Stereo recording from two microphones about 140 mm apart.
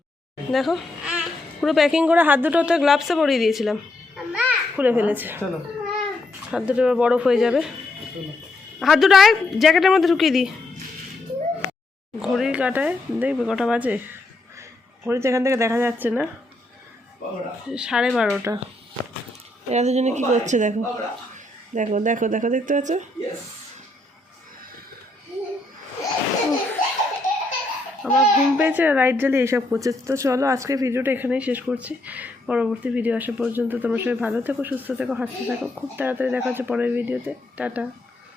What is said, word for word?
দেখো পুরো প্যাকিং করে হাত দুটোতে গ্লাভসে পরিয়ে দিয়েছিলাম, খুলে ফেলেছে। হাত দুটো এবার বরফ হয়ে যাবে। হাত দুটো আয় জ্যাকেটের মধ্যে ঢুকিয়ে দিই। ঘড়ির কাঁটায় দেখবে কটা বাজে, ঘড়িতে এখান থেকে দেখা যাচ্ছে না, সাড়ে বারোটা। এরা দুজনে কী করছে দেখো দেখো দেখো দেখো দেখতে পাচ্ছ? আমার ঘুম পেয়েছে, লাইট জ্বালিয়ে এইসব করছে। তো চলো আজকে ভিডিওটা এখানেই শেষ করছি। পরবর্তী ভিডিও আসা পর্যন্ত তোমার সবাই ভালো থেকো, সুস্থ থেকো, হাসতে থাকো। খুব তাড়াতাড়ি দেখা হচ্ছে পরের ভিডিওতে। টাটা।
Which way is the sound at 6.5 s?
5° right (ahead or behind).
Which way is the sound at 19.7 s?
55° right (ahead or behind).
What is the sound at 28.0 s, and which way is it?
Speech, centre (ahead or behind).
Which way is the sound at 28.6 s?
15° right (ahead or behind).